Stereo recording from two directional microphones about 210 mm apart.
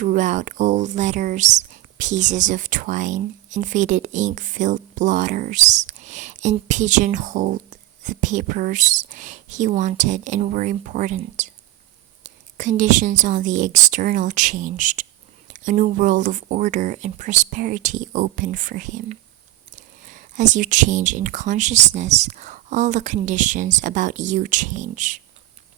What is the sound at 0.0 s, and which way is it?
Speech, 40° right (ahead or behind).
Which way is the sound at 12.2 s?
35° right (ahead or behind).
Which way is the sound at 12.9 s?
35° right (ahead or behind).